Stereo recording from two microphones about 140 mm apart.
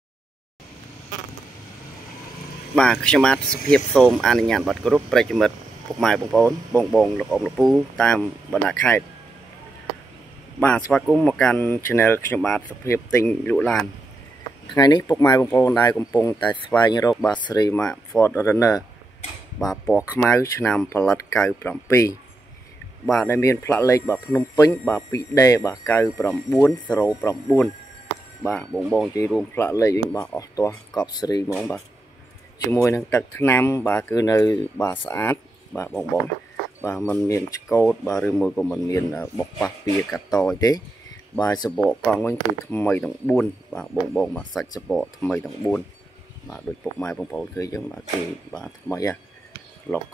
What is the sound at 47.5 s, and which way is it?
Speech, 25° left (ahead or behind).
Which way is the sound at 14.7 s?
30° left (ahead or behind).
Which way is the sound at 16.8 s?
30° left (ahead or behind).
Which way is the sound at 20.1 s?
15° left (ahead or behind).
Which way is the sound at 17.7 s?
5° left (ahead or behind).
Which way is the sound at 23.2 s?
20° left (ahead or behind).